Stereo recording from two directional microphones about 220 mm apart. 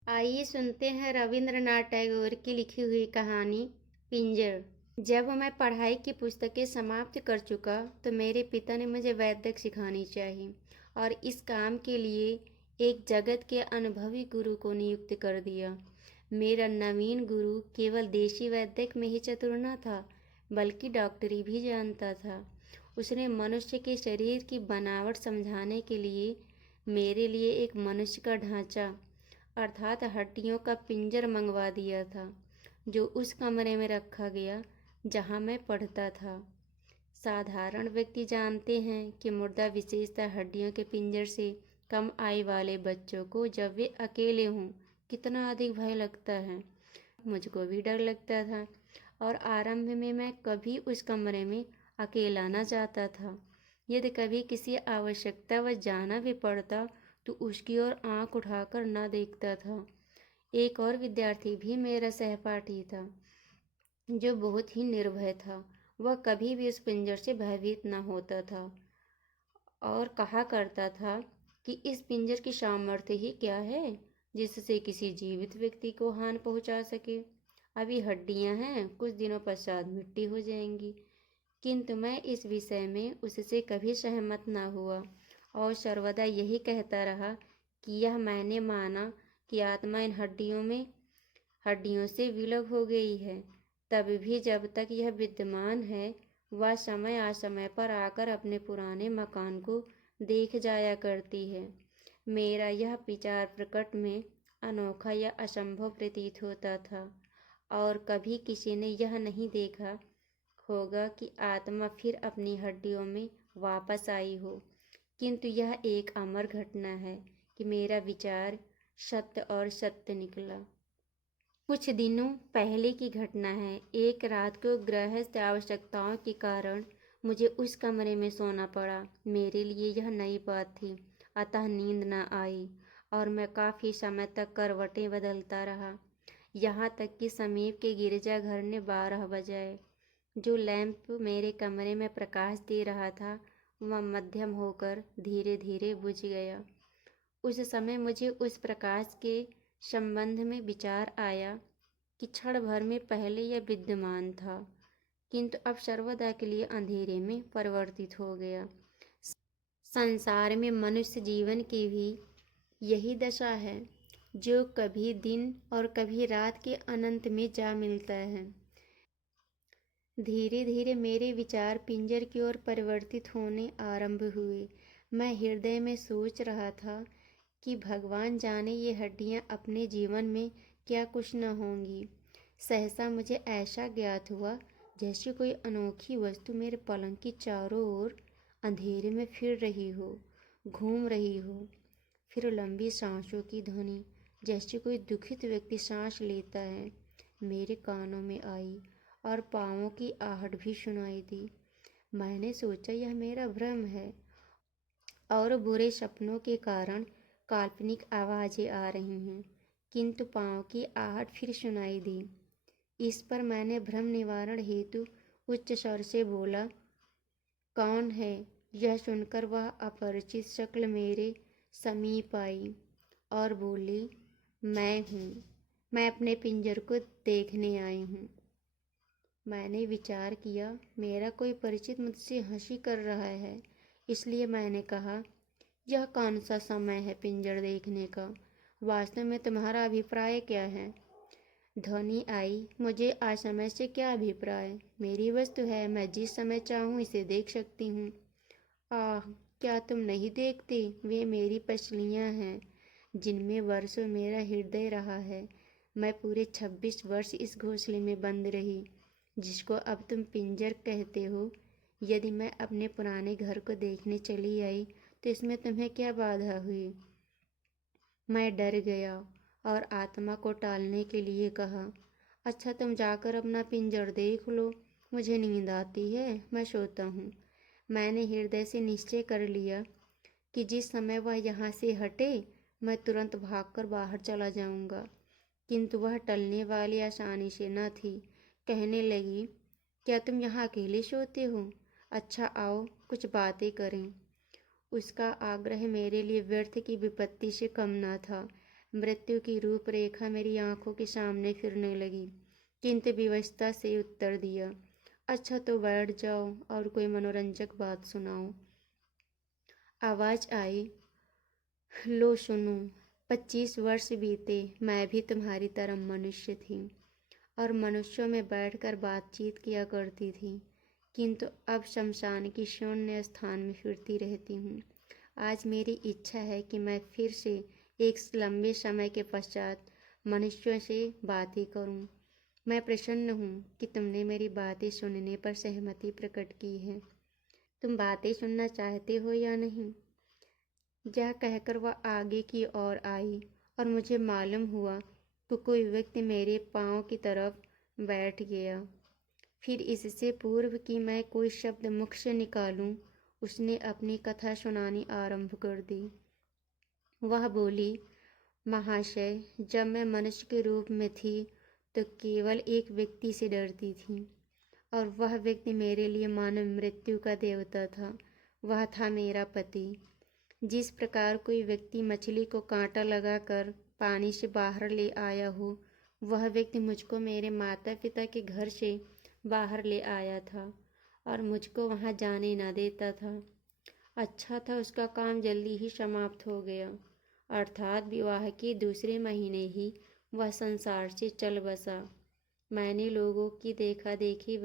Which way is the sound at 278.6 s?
40° right (ahead or behind).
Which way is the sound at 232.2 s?
40° right (ahead or behind).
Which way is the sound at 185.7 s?
40° right (ahead or behind).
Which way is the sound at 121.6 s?
40° right (ahead or behind).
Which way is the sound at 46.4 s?
40° right (ahead or behind).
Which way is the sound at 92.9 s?
40° right (ahead or behind).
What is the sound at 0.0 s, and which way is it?
Speech, 40° right (ahead or behind).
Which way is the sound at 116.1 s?
40° right (ahead or behind).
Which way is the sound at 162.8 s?
40° right (ahead or behind).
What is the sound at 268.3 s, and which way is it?
A woman's voice, 40° right (ahead or behind).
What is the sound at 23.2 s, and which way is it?
A woman's voice, 40° right (ahead or behind).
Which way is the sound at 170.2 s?
40° right (ahead or behind).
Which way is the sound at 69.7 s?
35° right (ahead or behind).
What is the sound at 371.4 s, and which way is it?
A woman's voice, 40° right (ahead or behind).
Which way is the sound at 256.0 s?
40° right (ahead or behind).